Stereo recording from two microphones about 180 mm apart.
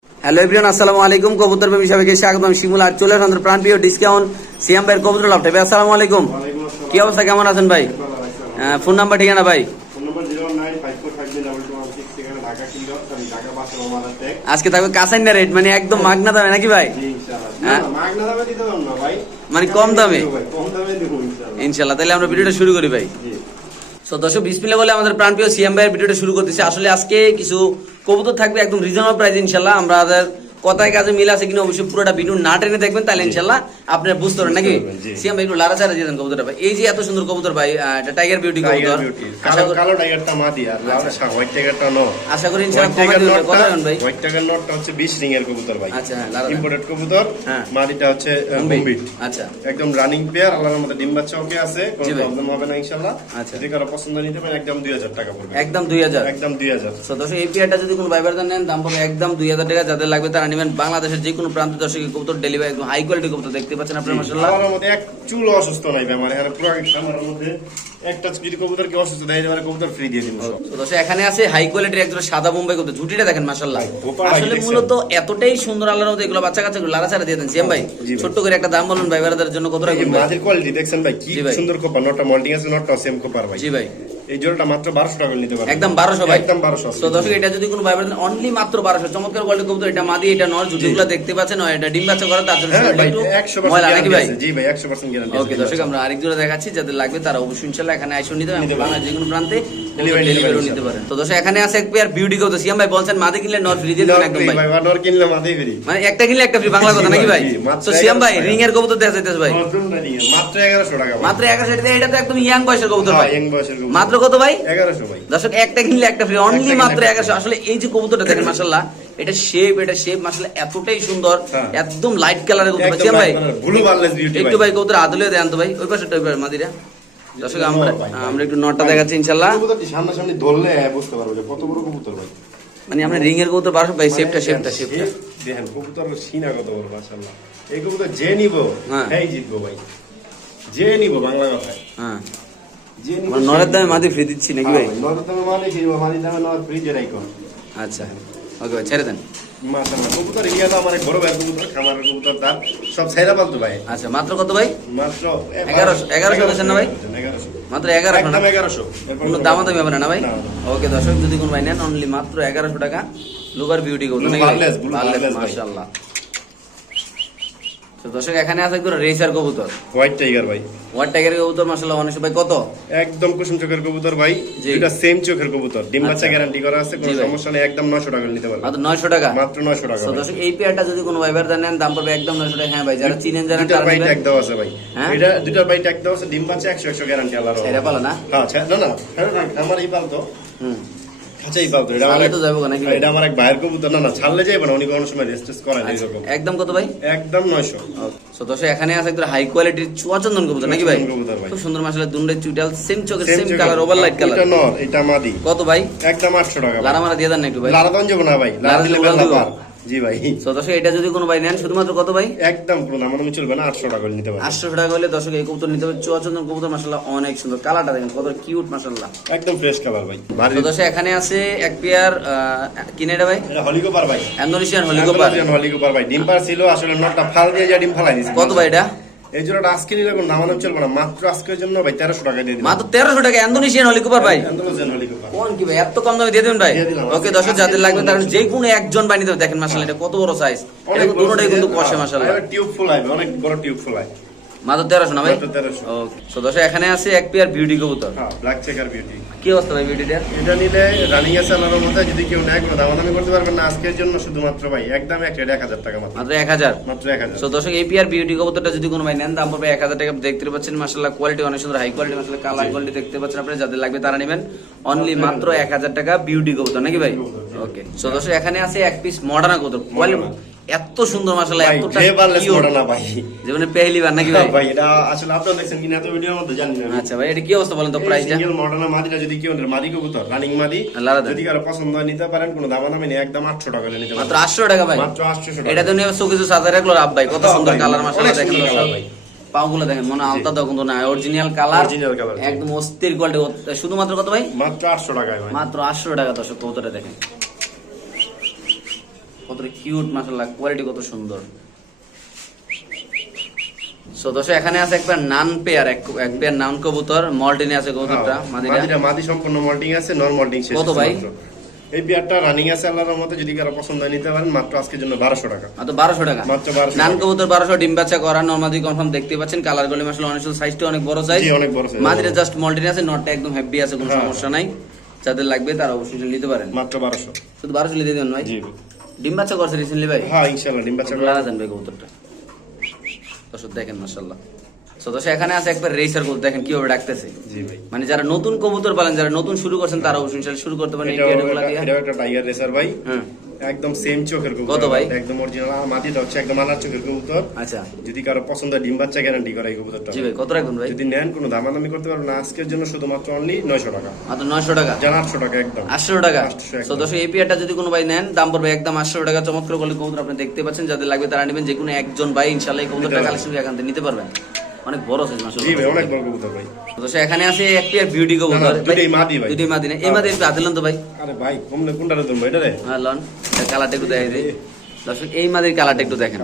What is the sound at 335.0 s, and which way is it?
A man's voice, centre (ahead or behind).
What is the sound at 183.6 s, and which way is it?
A man's voice, 65° left (ahead or behind).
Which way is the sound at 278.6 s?
45° left (ahead or behind).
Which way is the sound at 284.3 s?
Centre (ahead or behind).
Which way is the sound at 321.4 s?
55° left (ahead or behind).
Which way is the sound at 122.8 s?
75° left (ahead or behind).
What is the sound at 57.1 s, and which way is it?
A man's voice, 10° right (ahead or behind).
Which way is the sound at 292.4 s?
15° right (ahead or behind).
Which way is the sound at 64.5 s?
60° left (ahead or behind).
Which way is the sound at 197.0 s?
65° left (ahead or behind).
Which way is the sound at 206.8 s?
5° right (ahead or behind).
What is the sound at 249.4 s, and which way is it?
Speech, 20° left (ahead or behind).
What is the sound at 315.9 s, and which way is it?
A man's voice, 10° right (ahead or behind).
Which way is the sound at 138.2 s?
80° left.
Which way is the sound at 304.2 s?
5° right (ahead or behind).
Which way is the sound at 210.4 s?
10° right (ahead or behind).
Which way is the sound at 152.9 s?
75° left (ahead or behind).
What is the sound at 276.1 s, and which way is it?
A man's voice, 35° left (ahead or behind).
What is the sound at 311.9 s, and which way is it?
A man's voice, 50° left (ahead or behind).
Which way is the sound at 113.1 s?
55° left (ahead or behind).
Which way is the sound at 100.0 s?
60° left (ahead or behind).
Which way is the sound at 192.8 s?
55° left (ahead or behind).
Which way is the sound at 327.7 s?
20° right (ahead or behind).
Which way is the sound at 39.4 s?
85° left.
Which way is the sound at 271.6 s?
60° left (ahead or behind).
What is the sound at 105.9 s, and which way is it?
A man's voice, centre (ahead or behind).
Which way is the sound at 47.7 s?
60° left (ahead or behind).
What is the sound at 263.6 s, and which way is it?
A man's voice, centre (ahead or behind).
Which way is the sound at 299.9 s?
10° right (ahead or behind).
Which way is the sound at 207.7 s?
60° left (ahead or behind).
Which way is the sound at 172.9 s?
65° left (ahead or behind).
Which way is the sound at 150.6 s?
65° left (ahead or behind).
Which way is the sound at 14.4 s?
5° left (ahead or behind).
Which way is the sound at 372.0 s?
75° left (ahead or behind).